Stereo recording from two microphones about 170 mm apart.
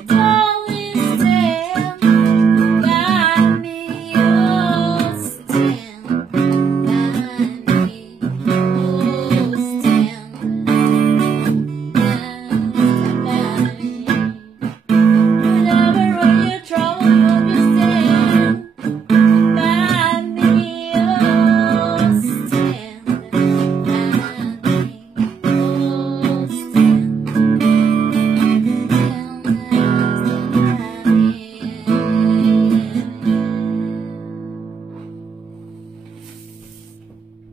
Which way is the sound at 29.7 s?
45° left (ahead or behind).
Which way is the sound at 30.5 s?
Centre (ahead or behind).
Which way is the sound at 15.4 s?
Centre (ahead or behind).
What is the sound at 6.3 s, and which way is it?
Music, centre (ahead or behind).